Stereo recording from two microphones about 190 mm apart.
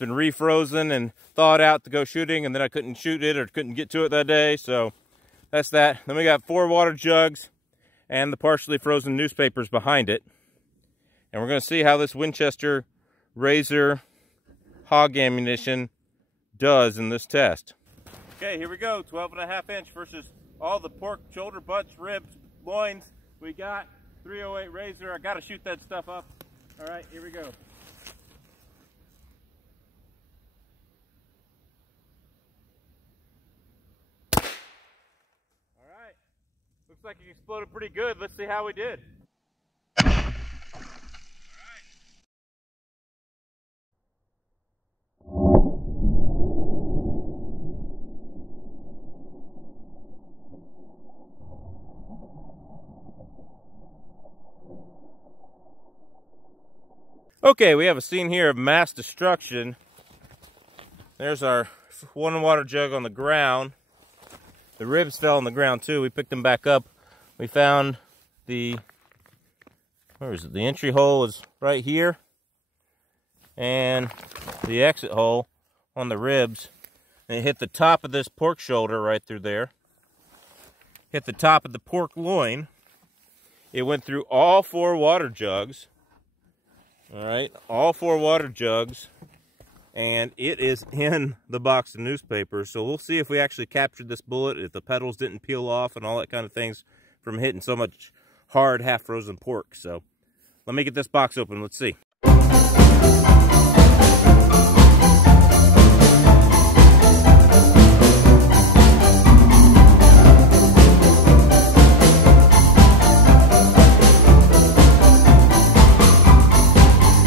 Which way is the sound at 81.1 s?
10° right (ahead or behind).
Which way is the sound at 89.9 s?
15° right (ahead or behind).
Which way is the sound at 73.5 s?
10° right (ahead or behind).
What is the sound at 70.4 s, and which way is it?
Speech, 5° right (ahead or behind).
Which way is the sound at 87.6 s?
5° right (ahead or behind).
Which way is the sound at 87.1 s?
30° right (ahead or behind).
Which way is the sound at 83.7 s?
Centre (ahead or behind).